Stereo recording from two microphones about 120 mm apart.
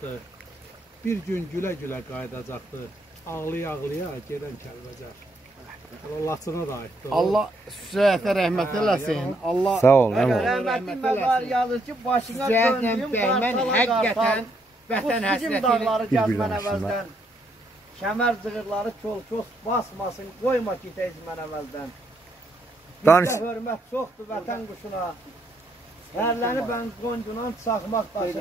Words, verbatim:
Bir gün gülə-gülə qayıdacaqdı. Ağlaya-ağlaya gedən Kəlbəcər. Laçına da aiddir. Allah Süzəyətə rəhmət eləsin. Allah sağ ol. Rəhmətimə var yazır ki, başına döndüyüm Bartala Qartal. Vətən həsrəti bir əvəzdən. Kəmər cığırları çol-çol basmasın, qoyma ki, tezmən əvəzdən. Bizdə hörmət çoxdur vətən quşuna. Hərlənib ən qoncunan çaxmaq daşı.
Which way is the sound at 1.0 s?
20° left (ahead or behind).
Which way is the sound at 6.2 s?
25° left (ahead or behind).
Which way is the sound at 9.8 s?
20° left (ahead or behind).